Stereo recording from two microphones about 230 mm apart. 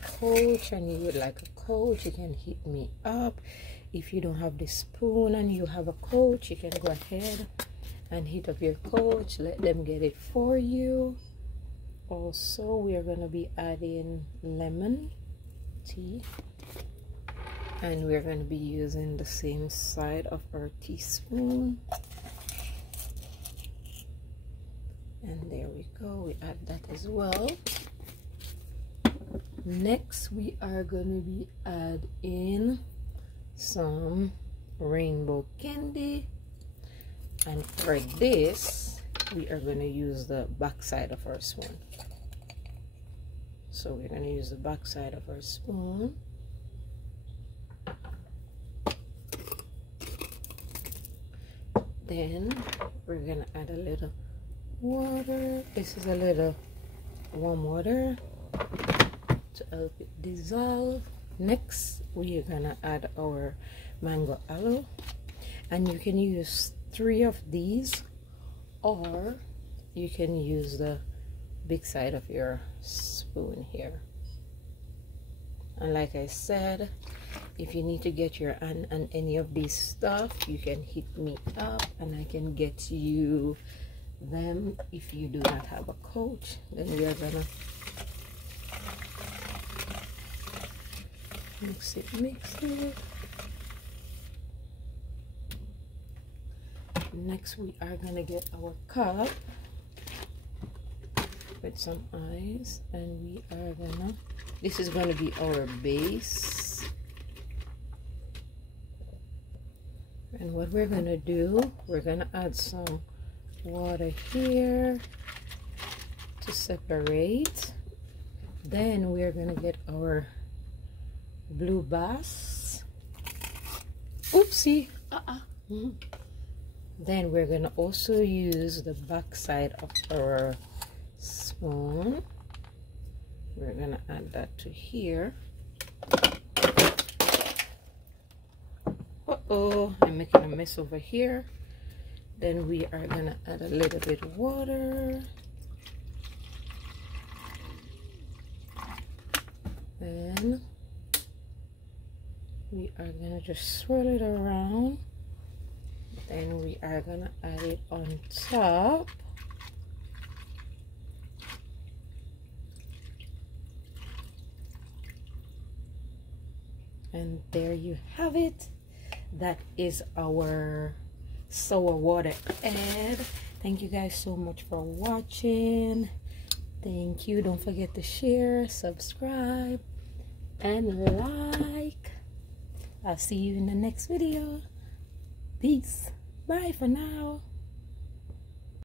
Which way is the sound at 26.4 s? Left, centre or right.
Left.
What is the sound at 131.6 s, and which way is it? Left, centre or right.
Speech, left.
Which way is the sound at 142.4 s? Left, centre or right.
Left.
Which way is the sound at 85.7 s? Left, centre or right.
Left.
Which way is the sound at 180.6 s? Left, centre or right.
Left.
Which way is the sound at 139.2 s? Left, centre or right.
Left.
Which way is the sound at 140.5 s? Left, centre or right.
Left.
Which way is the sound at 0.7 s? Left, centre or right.
Left.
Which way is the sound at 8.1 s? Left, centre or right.
Left.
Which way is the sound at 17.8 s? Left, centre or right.
Left.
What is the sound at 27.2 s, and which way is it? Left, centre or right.
Speech, left.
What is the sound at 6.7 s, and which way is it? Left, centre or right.
Speech, left.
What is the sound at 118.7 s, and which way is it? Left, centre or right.
Speech, left.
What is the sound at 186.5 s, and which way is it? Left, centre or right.
A woman's voice, left.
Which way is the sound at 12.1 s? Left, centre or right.
Left.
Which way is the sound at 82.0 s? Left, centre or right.
Left.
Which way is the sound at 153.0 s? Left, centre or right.
Left.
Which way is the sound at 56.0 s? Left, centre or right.
Left.